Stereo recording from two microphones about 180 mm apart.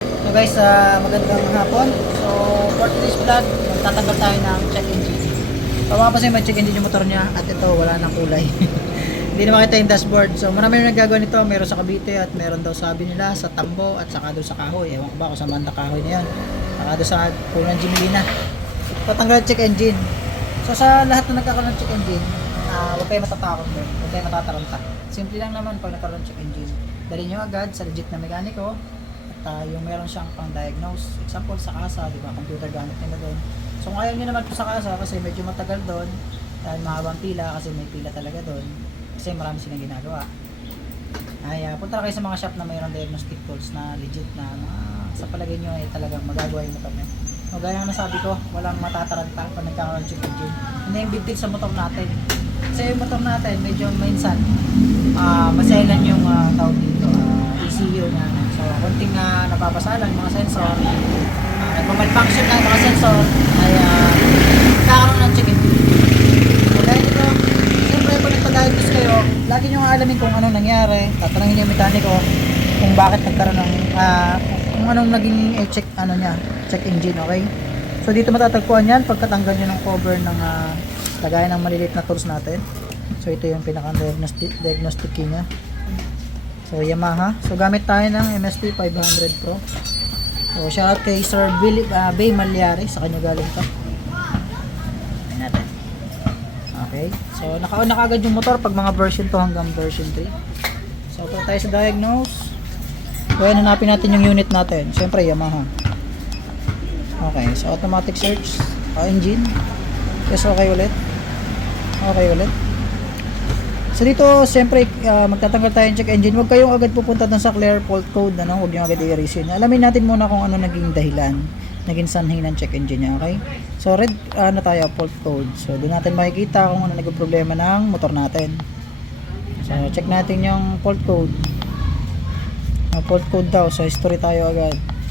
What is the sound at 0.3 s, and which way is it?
Speech, 55° left (ahead or behind).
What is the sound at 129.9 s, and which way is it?
Speech, 40° left (ahead or behind).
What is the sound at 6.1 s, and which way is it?
Speech, 55° left (ahead or behind).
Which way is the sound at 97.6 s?
35° left (ahead or behind).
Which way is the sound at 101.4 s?
55° left (ahead or behind).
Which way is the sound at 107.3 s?
40° left (ahead or behind).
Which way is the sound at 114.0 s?
40° left (ahead or behind).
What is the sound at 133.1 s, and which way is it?
Speech, 40° left (ahead or behind).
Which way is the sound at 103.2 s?
35° left (ahead or behind).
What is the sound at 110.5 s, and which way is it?
Speech, 40° left (ahead or behind).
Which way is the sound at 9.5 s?
60° left (ahead or behind).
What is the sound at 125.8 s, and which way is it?
Speech, 45° left (ahead or behind).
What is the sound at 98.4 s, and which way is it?
Speech, 20° left (ahead or behind).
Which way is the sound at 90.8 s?
35° left (ahead or behind).